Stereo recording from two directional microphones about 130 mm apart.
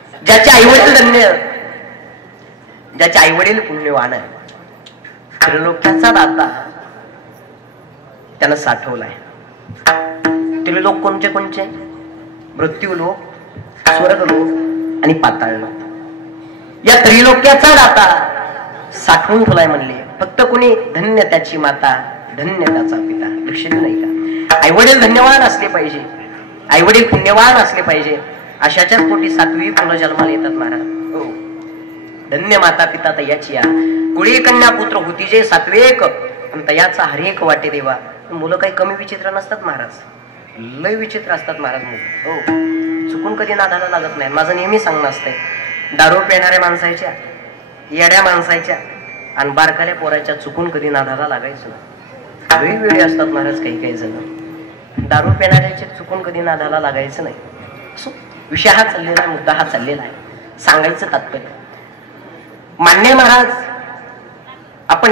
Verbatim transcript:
ज्याचे आईवडील धन्य, ज्याचे आईवडील पुण्यवान आहे, त्रिलोक्याचा दाता त्यानं साठवलाय. त्रिलोक कोणचे कोणचे? मृत्यूलोक, स्वर्गलोक आणि पाताळलोक. या त्रिलोक्याचा दाता साठवून ठेवलाय म्हणले. फक्त कोणी धन्य त्याची माता, धन्य त्याचा पिता. लक्ष देऊ नाही का? आई वडील धन्यवान असले पाहिजे, आई वडील पुण्यवान असले पाहिजे. अशाच्याच पोटी सातवी पुनर्जन्माला येतात महाराज. हो, धन्य माता पिता तयाची या. कुळी कन्या पुत्र होती जे सात्विक, पण तयाचा हरेक वाटे देवा. मुलं काही कमी विचित्र नसतात महाराज, लय विचित्र असतात महाराज मुलं. हो, चुकून कधी नादाला लागत नाही. माझं नेहमी सांगणं असतंय, दारू पिणाऱ्या माणसाच्या, येड्या माणसाच्या आणि बारकाल्या पोराच्या चुकून कधी नादाला लागायचं. वेगवेगळे असतात महाराज काही काही जण. दारू पिणाऱ्याचे चुकून कधी नादाला लागायचं नाही. असो, विषय हा चाललेला आहे, मुद्दा हा चाललेला आहे. सांगायचं तात्पर्य मान्य महाराज, आपण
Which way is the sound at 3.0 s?
30° right (ahead or behind).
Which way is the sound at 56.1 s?
35° right (ahead or behind).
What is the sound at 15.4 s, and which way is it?
Speech, 30° right (ahead or behind).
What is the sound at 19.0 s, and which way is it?
A man's voice, 30° right (ahead or behind).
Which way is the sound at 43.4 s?
30° right (ahead or behind).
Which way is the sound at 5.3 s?
25° right (ahead or behind).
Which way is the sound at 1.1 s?
30° right (ahead or behind).